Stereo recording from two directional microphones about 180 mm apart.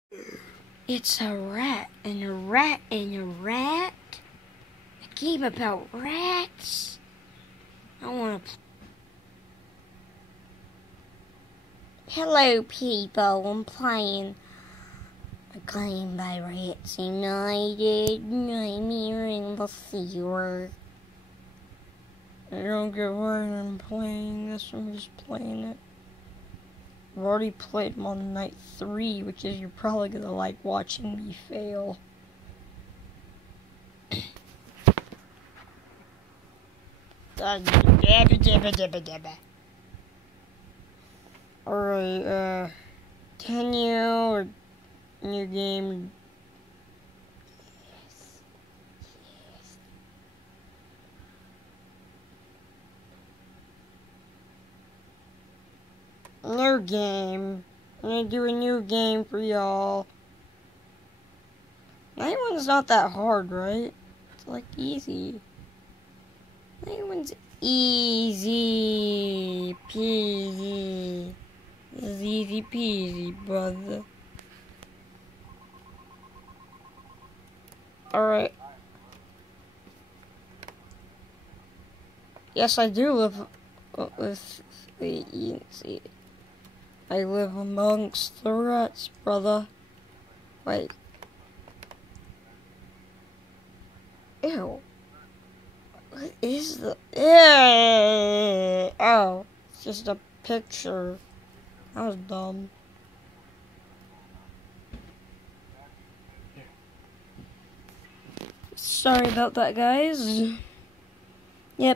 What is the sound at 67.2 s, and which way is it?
Speech, centre (ahead or behind).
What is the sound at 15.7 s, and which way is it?
Speech, 20° left (ahead or behind).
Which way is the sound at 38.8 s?
Centre (ahead or behind).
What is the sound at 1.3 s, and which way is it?
Speech, 20° left (ahead or behind).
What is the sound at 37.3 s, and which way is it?
Speech, 10° left (ahead or behind).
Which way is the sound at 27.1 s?
15° left (ahead or behind).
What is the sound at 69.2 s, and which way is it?
Mantra, centre (ahead or behind).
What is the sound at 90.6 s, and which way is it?
Speech, 5° left (ahead or behind).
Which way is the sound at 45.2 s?
Centre (ahead or behind).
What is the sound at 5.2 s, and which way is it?
A woman's voice, 15° left (ahead or behind).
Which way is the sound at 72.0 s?
5° right (ahead or behind).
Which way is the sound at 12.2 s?
5° left (ahead or behind).